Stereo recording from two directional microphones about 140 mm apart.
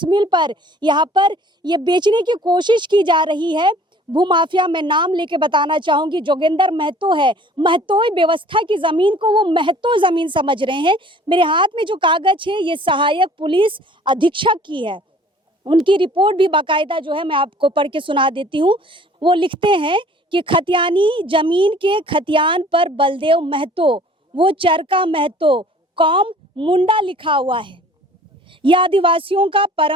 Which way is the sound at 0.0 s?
30° right (ahead or behind).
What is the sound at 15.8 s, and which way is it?
Speech, 35° right (ahead or behind).